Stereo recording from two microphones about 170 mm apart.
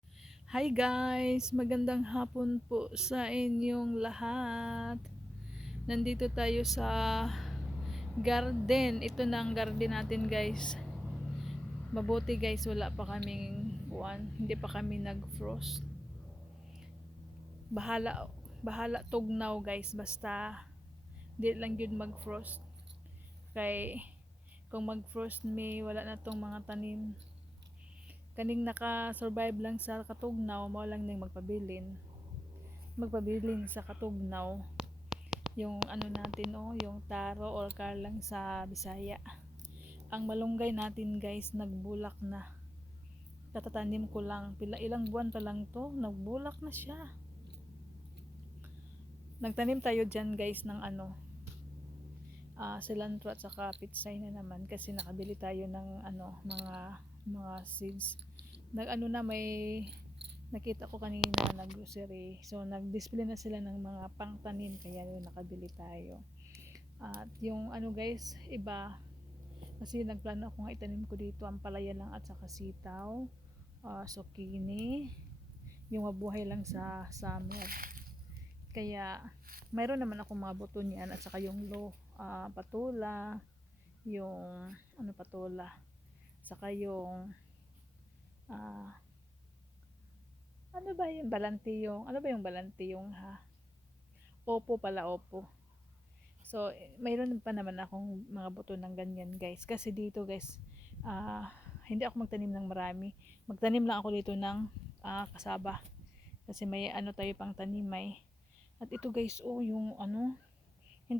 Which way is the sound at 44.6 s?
5° right (ahead or behind).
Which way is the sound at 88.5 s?
Centre (ahead or behind).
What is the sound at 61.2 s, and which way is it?
A woman's voice, centre (ahead or behind).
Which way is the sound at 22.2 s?
10° right (ahead or behind).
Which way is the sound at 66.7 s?
10° right (ahead or behind).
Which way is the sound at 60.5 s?
15° right (ahead or behind).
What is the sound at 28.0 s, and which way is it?
Speech, 10° right (ahead or behind).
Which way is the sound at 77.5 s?
60° right (ahead or behind).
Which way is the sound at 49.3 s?
5° right (ahead or behind).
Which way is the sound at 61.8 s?
15° right (ahead or behind).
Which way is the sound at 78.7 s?
20° right (ahead or behind).